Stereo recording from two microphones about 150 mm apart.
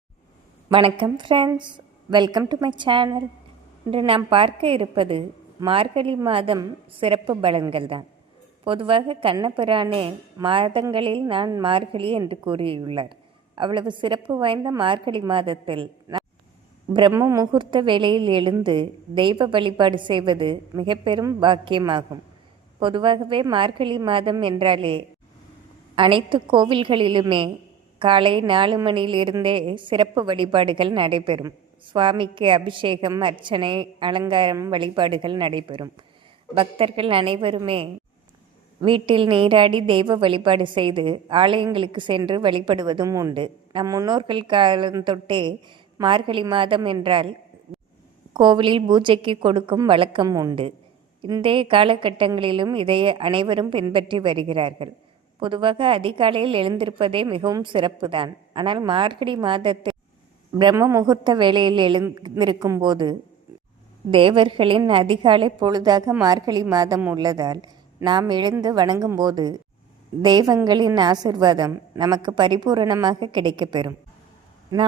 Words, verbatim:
வணக்கம் friends, welcome to my channel. இன்று நாம் பார்க்க இருப்பது மார்கழி மாதம் சிறப்பு பலன்கள் தான். பொதுவாக கண்ணபிரானே மாதங்களில் நான் மார்கழி என்று கூறியுள்ளார். அவ்வளவு சிறப்பு வாய்ந்த மார்கழி மாதத்தில் பிரம்ம முகூர்த்த வேளையில் எழுந்து தெய்வ வழிபாடு செய்வது மிக பெரும் பாக்கியமாகும். பொதுவாகவே மார்கழி மாதம் என்றாலே அனைத்து கோவில்களிலுமே காலை நாலு மணியிலிருந்தே சிறப்பு வழிபாடுகள் நடைபெறும். சுவாமிக்கு அபிஷேகம், அர்ச்சனை, அலங்காரம் வழிபாடுகள் நடைபெறும். பக்தர்கள் அனைவருமே வீட்டில் நீராடி தெய்வ வழிபாடு செய்து ஆலயங்களுக்கு சென்று வழிபடுவதும் உண்டு. நம் முன்னோர்கள் காலம் தொட்டே மார்கழி மாதம் என்றால் கோவிலில் பூஜைக்கு கொடுக்கும் வழக்கம் உண்டு. இன்றைய காலகட்டங்களிலும் இதை அனைவரும் பின்பற்றி வருகிறார்கள். பொதுவாக அதிகாலையில் எழுந்திருப்பதே மிகவும் சிறப்பு தான். ஆனால் மார்கழி மாதத்தில் பிரம்ம முகூர்த்த வேளையில் எழுந்திருக்கும் போது தேவர்களின் அதிகாலை பொழுதாக மார்கழி மாதம் உள்ளதால் நாம் எழுந்து வணங்கும் போது தெய்வங்களின் ஆசிர்வாதம் நமக்கு பரிபூரணமாக கிடைக்கப்பெறும். நாம்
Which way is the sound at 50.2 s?
25° right (ahead or behind).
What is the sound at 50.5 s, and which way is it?
A woman's voice, 35° right (ahead or behind).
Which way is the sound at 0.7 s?
35° right (ahead or behind).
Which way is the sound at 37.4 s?
35° right (ahead or behind).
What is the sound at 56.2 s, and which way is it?
A woman's voice, 35° right (ahead or behind).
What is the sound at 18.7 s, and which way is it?
A woman's voice, 35° right (ahead or behind).